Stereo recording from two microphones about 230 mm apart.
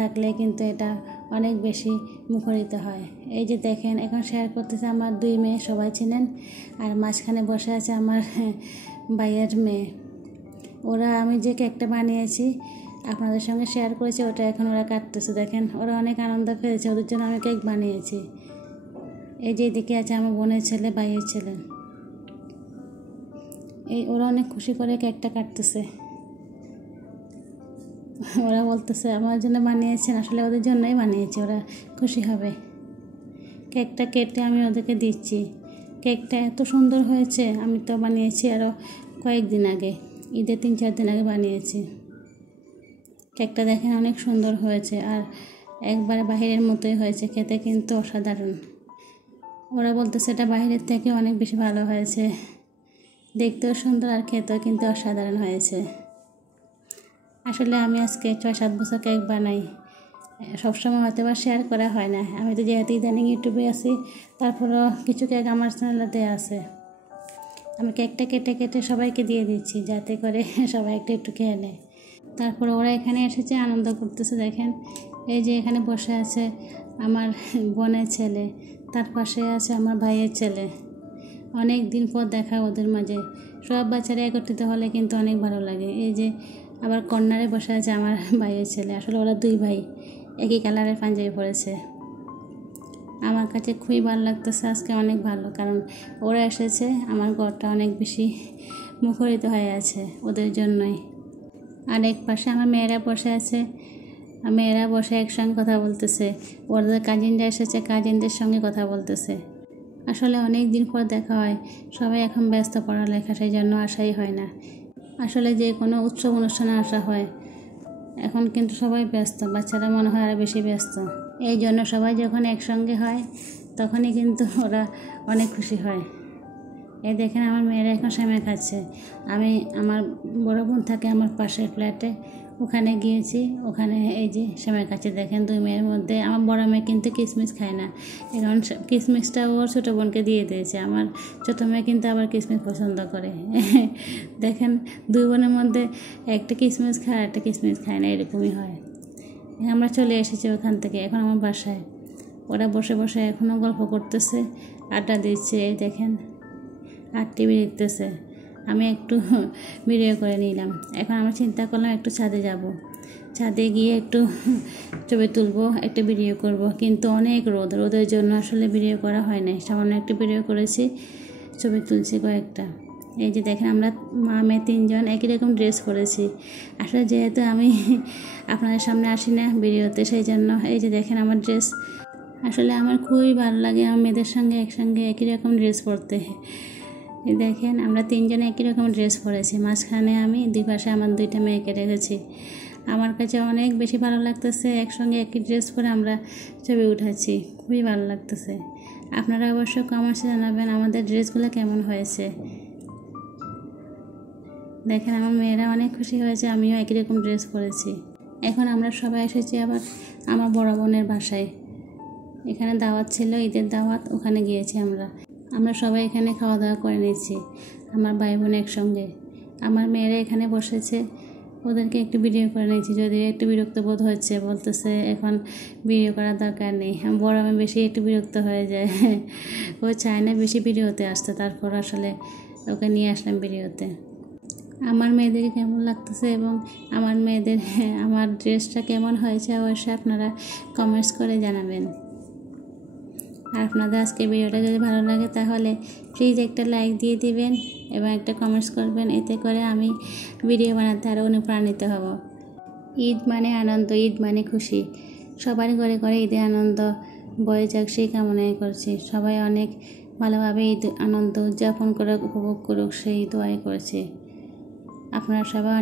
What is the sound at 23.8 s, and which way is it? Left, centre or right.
A woman's voice, right.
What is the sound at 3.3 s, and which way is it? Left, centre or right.
A woman's voice, right.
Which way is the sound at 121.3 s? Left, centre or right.
Right.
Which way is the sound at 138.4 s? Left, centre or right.
Right.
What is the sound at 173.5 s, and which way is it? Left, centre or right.
A woman's voice, right.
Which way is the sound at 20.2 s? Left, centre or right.
Right.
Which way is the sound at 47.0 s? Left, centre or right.
Right.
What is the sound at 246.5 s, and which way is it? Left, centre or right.
A woman's voice, right.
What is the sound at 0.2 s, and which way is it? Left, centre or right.
A woman's voice, right.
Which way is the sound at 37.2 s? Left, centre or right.
Right.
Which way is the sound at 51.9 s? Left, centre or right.
Right.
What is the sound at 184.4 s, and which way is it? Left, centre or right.
A woman's voice, right.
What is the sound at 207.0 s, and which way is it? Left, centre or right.
A woman's voice, right.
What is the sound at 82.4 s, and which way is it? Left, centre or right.
A woman's voice, right.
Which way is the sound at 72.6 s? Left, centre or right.
Right.